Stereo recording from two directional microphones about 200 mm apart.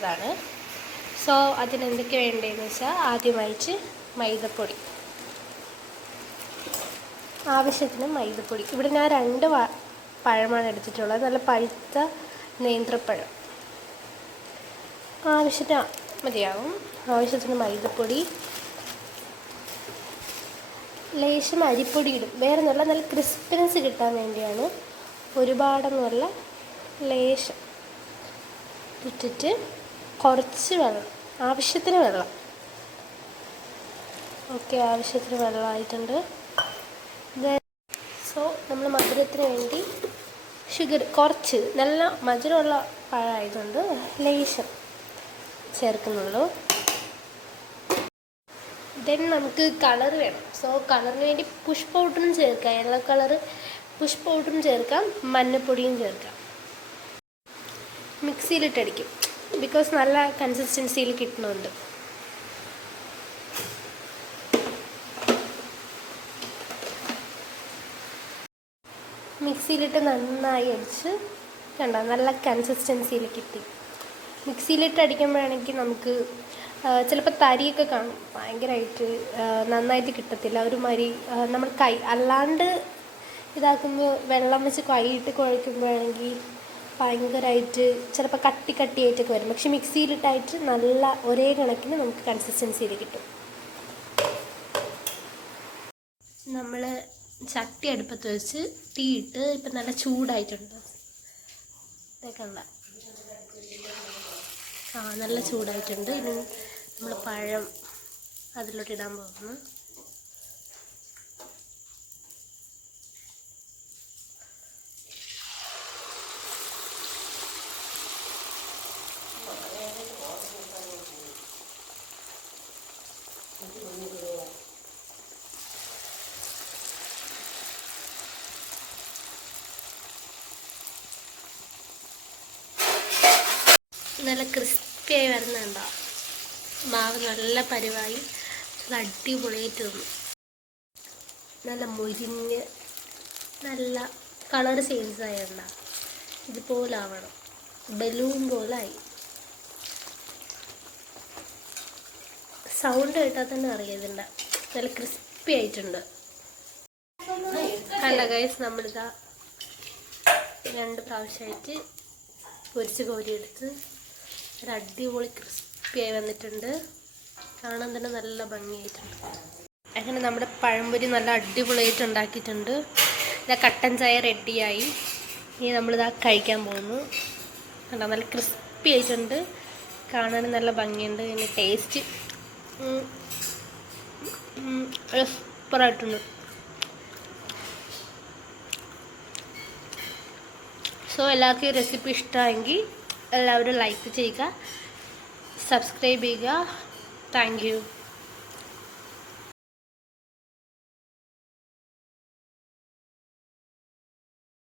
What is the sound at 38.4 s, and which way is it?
A woman's voice, 5° right (ahead or behind).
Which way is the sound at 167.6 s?
Centre (ahead or behind).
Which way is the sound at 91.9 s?
25° left (ahead or behind).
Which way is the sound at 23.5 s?
10° right (ahead or behind).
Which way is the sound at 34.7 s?
5° left (ahead or behind).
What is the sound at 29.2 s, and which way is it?
A woman's voice, centre (ahead or behind).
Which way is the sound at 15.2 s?
10° left (ahead or behind).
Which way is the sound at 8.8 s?
Centre (ahead or behind).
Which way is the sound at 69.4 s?
10° right (ahead or behind).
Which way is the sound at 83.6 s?
20° left (ahead or behind).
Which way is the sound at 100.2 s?
20° left (ahead or behind).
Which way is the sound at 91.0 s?
15° left (ahead or behind).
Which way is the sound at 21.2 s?
15° right (ahead or behind).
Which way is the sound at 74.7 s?
5° right (ahead or behind).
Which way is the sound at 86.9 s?
20° left (ahead or behind).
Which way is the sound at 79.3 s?
5° right (ahead or behind).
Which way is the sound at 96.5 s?
Centre (ahead or behind).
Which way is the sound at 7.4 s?
15° right (ahead or behind).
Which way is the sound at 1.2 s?
5° left (ahead or behind).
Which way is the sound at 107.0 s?
Centre (ahead or behind).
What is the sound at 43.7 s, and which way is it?
A woman's voice, 10° right (ahead or behind).